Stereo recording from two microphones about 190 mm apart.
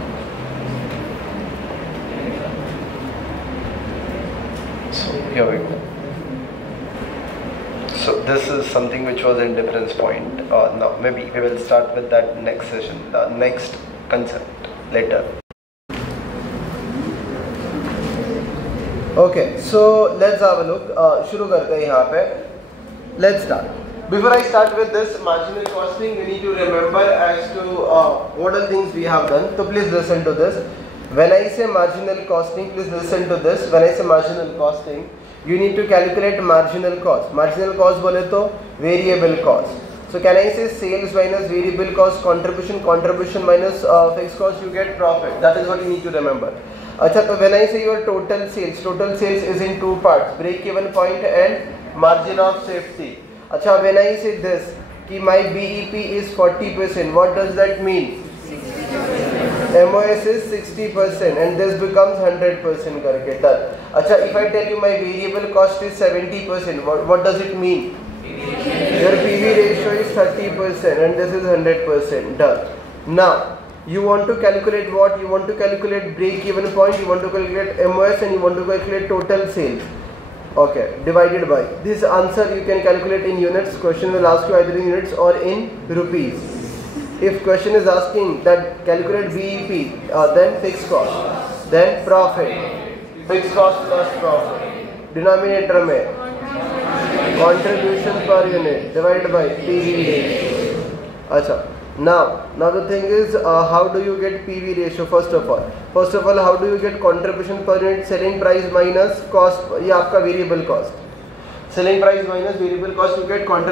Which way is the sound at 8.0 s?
70° left (ahead or behind).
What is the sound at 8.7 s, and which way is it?
A man's voice, 90° left.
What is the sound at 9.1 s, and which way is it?
A man's voice, 70° left (ahead or behind).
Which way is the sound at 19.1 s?
10° left (ahead or behind).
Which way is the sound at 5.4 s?
80° left.